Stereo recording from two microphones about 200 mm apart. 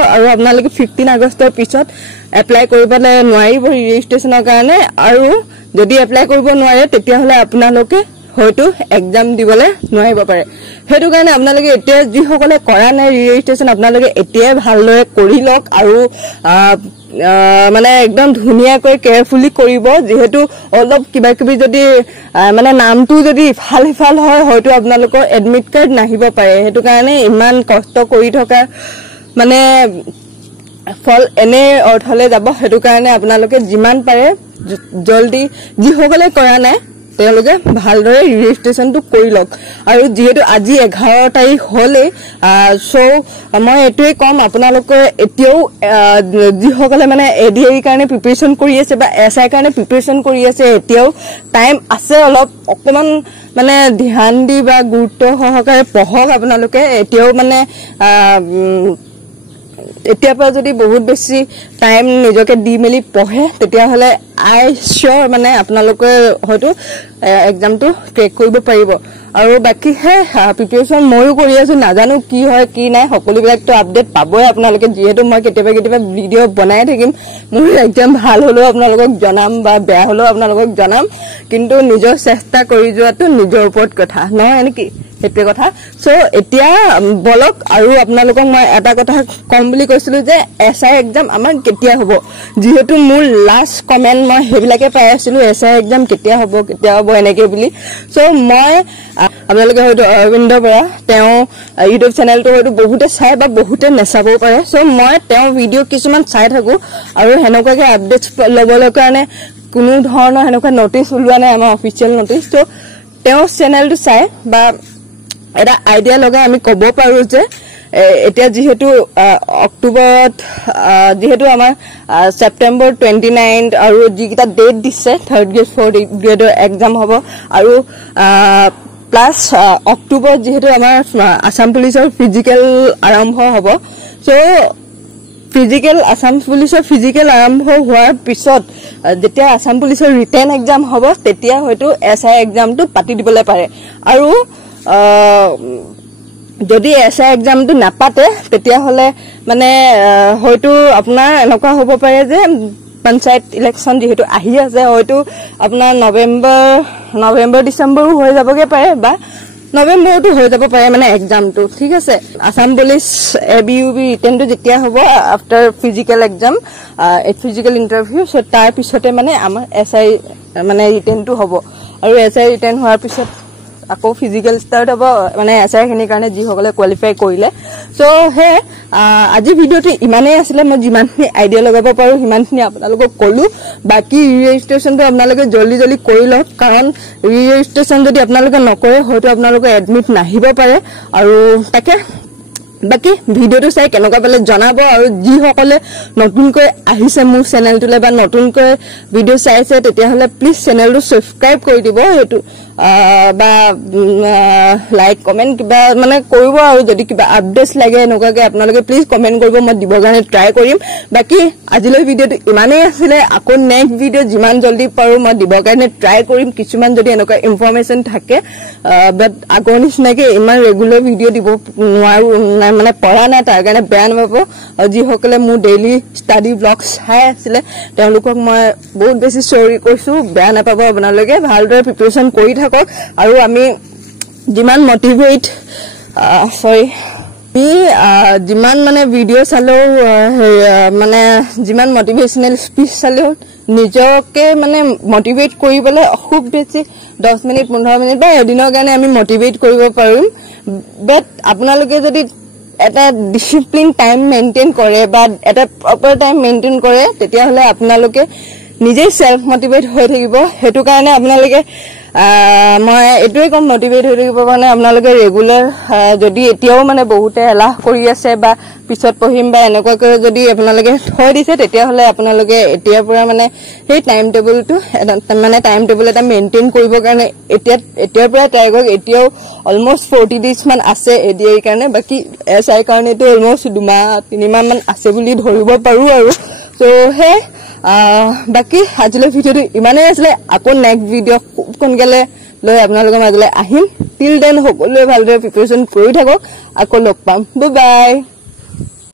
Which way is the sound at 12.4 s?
55° right (ahead or behind).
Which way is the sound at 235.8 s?
50° right (ahead or behind).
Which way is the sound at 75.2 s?
55° right (ahead or behind).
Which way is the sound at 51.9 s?
20° right (ahead or behind).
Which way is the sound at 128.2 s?
45° right (ahead or behind).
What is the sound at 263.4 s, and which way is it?
A woman's voice, 30° right (ahead or behind).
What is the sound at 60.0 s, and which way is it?
Speech, 45° right (ahead or behind).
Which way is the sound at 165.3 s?
5° right (ahead or behind).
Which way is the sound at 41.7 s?
45° right (ahead or behind).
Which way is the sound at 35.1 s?
65° right (ahead or behind).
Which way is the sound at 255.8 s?
25° right (ahead or behind).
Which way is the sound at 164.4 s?
45° right (ahead or behind).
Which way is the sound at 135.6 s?
35° right (ahead or behind).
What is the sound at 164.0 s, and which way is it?
Speech, 30° right (ahead or behind).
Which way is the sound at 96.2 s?
40° right (ahead or behind).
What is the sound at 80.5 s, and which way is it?
Speech, 40° right (ahead or behind).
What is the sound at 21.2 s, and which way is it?
Speech, 50° right (ahead or behind).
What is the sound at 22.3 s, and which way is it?
Speech, 35° right (ahead or behind).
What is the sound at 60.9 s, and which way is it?
Speech, 40° right (ahead or behind).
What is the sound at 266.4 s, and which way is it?
Speech, 25° right (ahead or behind).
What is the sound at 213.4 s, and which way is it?
Speech, 65° right (ahead or behind).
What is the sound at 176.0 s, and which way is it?
Speech, 25° left (ahead or behind).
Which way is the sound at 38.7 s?
50° right (ahead or behind).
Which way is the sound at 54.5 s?
55° right (ahead or behind).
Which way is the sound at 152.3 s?
55° right (ahead or behind).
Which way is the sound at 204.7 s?
60° right (ahead or behind).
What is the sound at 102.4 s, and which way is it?
Speech, 50° right (ahead or behind).